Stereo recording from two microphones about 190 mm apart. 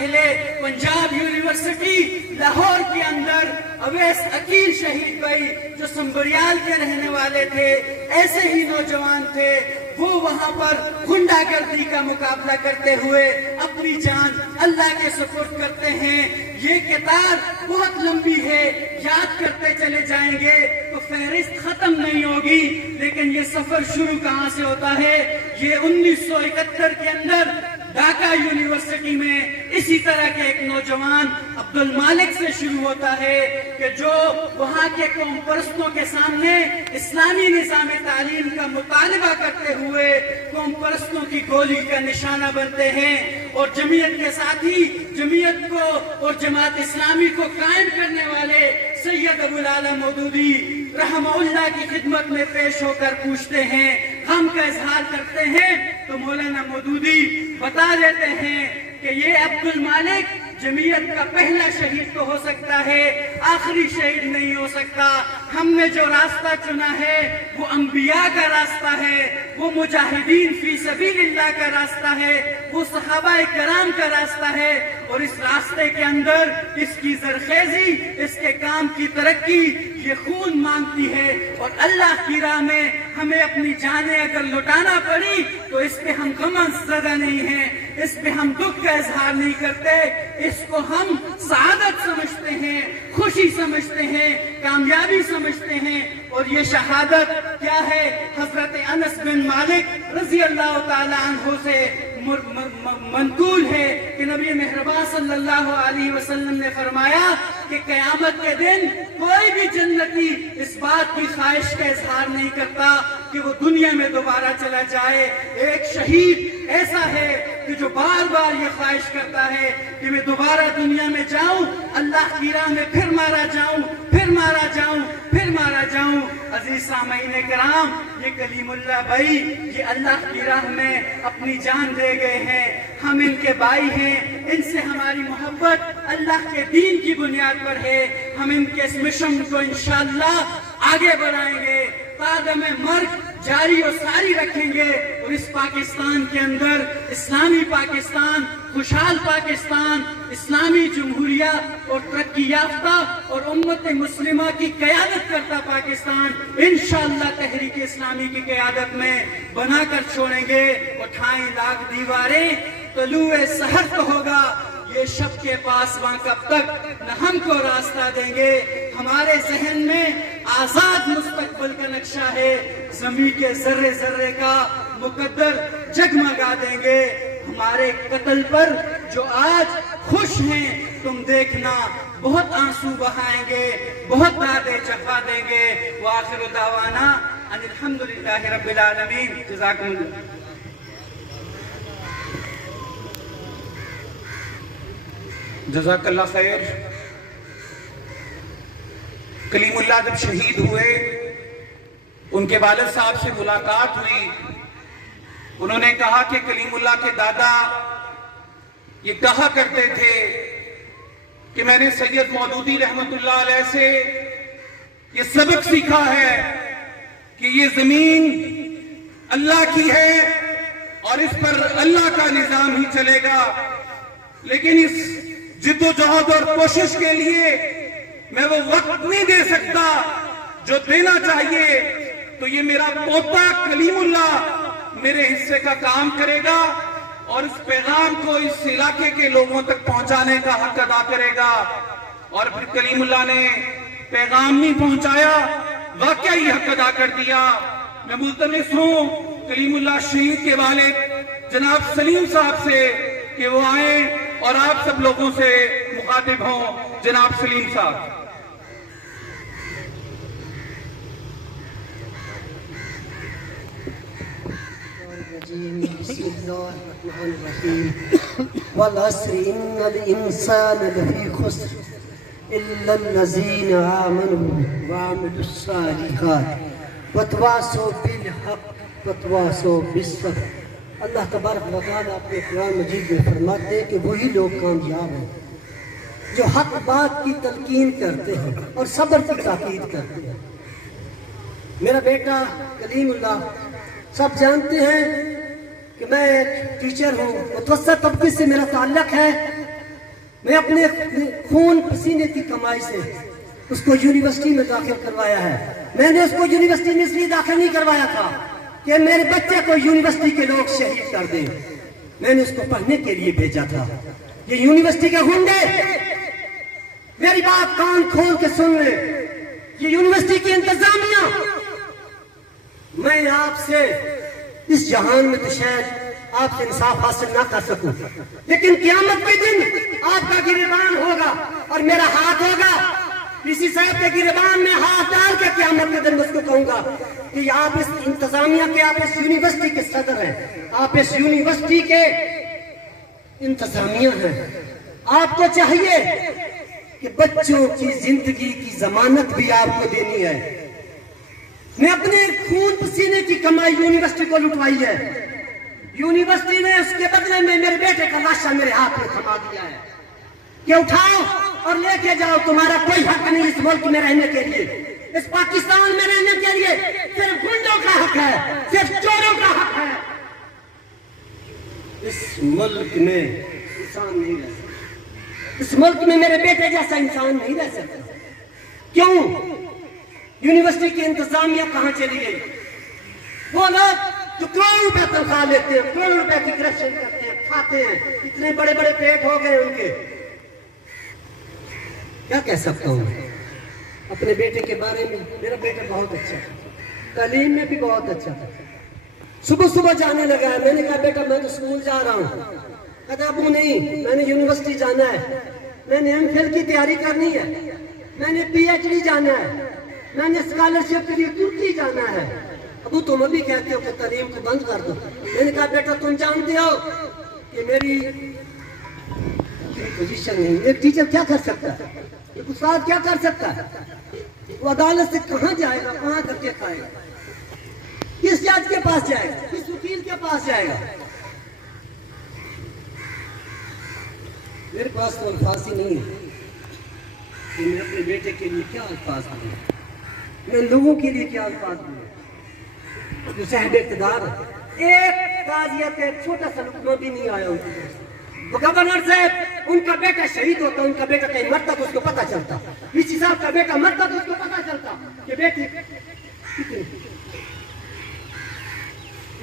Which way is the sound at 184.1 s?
10° left (ahead or behind).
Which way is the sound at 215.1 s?
15° left (ahead or behind).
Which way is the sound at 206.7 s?
15° left (ahead or behind).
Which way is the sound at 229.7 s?
10° left (ahead or behind).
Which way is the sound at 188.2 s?
10° left (ahead or behind).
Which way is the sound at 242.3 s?
10° left (ahead or behind).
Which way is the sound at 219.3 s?
15° left (ahead or behind).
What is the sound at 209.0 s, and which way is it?
A man's voice, 20° left (ahead or behind).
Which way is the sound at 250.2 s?
10° left (ahead or behind).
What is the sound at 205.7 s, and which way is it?
A man's voice, 5° left (ahead or behind).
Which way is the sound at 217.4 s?
10° left (ahead or behind).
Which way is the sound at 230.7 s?
10° left (ahead or behind).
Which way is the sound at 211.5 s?
20° left (ahead or behind).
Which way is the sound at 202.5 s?
20° left (ahead or behind).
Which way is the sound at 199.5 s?
20° left (ahead or behind).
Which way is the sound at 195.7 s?
20° left (ahead or behind).